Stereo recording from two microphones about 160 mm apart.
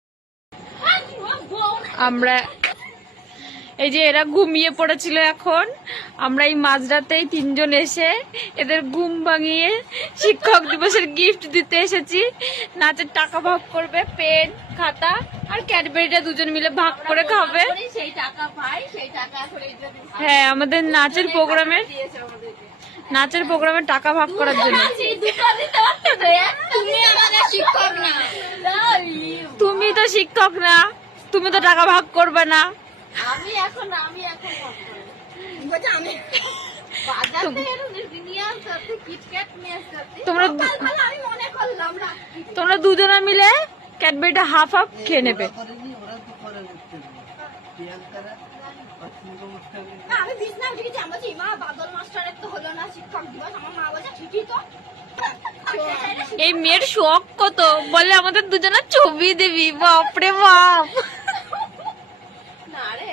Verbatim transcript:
আমরা এই যে এরা ঘুমিয়ে পড়েছিল, এখন আমরা এই মাঝরাতেই তিনজন এসে এদের ঘুম ভাঙিয়ে শিক্ষক দিবসের গিফট দিতে এসেছি। নাচের টাকা ভাগ করবে, পেন খাতা আর ক্যাডবেরিটা দুজন মিলে ভাগ করে খাবে। হ্যাঁ, আমাদের নাচের প্রোগ্রামের নাচের প্রোগ্রামে টাকা ভাগ করার জন্য। তুমি তো শিক্ষক না, তুমি তো টাকা ভাগ করবে না। আমি এখন আমি এখন আমি বাজার থেকে নিয়ে আসতে কিটক্যাট নিয়ে আসতে তোমরা আমি মনে করলাম তোমরা দুজনে মিলে ক্যাডবেরিটা হাফ হাফ খেয়ে নেবে। আমি বিছনা উঠে গেছি, আমরা মা বাদল মাস্টারের তো হলো না শিক্ষক দিবস, আমার মা বলে ঠিকই তো। এই মেয়ের শখ কত, বলে আমাদের দুজনের ছবি দিবি। বাপরে বাপ।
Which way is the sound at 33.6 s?
15° right (ahead or behind).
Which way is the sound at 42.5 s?
5° left (ahead or behind).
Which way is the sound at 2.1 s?
5° left (ahead or behind).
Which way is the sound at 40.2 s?
5° left (ahead or behind).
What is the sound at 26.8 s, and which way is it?
A child's voice, 70° left (ahead or behind).